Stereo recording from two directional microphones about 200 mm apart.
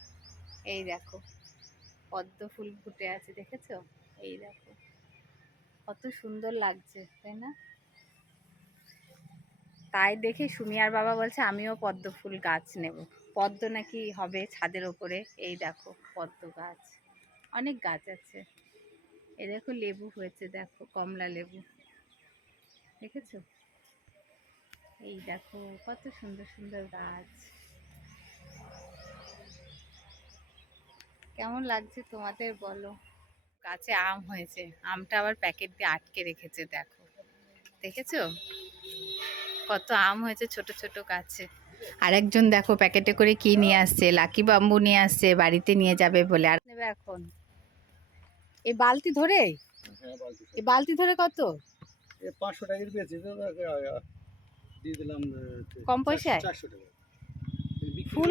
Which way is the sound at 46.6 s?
10° left (ahead or behind).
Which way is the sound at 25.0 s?
60° right (ahead or behind).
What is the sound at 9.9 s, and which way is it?
A woman's voice, 10° left (ahead or behind).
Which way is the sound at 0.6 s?
5° right (ahead or behind).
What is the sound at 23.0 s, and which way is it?
Speech, 55° right (ahead or behind).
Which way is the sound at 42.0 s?
45° right (ahead or behind).